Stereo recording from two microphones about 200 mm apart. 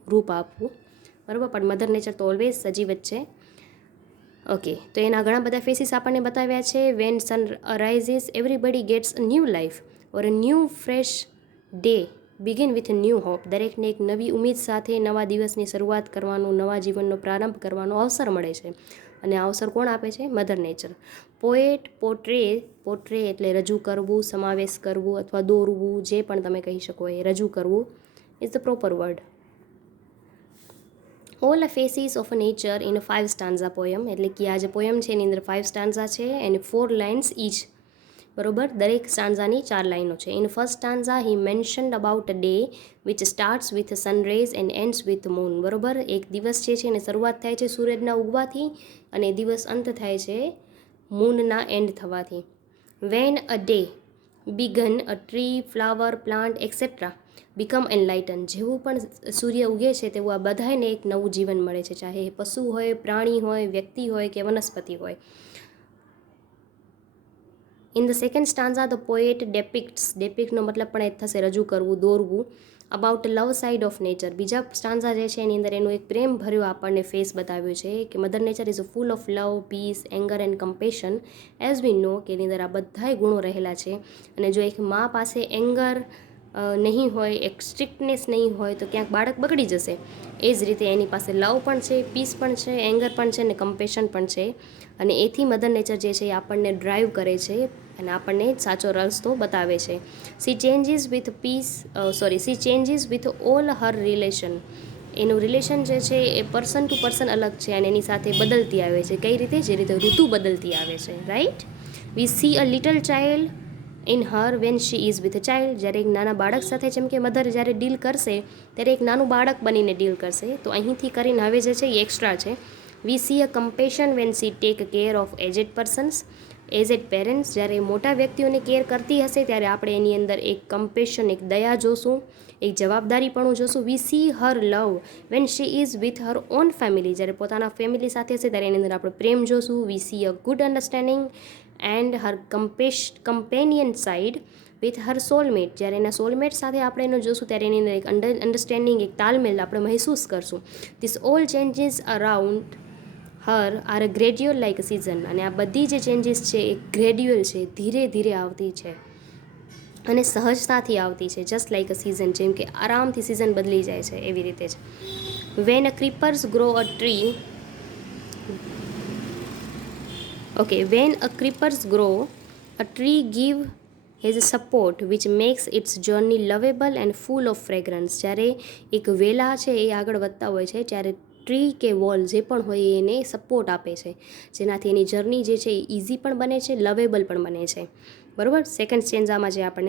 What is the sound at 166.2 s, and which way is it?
A woman's voice, 55° right (ahead or behind).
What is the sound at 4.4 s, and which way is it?
A woman's voice, 50° right (ahead or behind).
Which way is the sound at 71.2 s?
50° right (ahead or behind).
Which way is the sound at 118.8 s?
50° right (ahead or behind).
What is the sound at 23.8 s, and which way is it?
A woman's voice, 50° right (ahead or behind).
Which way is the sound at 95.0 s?
50° right (ahead or behind).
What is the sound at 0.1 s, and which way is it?
A woman's voice, 45° right (ahead or behind).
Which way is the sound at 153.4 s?
55° right (ahead or behind).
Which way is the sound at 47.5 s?
45° right (ahead or behind).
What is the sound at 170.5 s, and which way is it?
A woman's voice, 55° right (ahead or behind).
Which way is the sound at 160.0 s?
50° right (ahead or behind).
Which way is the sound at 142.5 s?
50° right (ahead or behind).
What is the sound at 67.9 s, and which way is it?
Speech, 50° right (ahead or behind).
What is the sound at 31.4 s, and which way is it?
A woman's voice, 50° right (ahead or behind).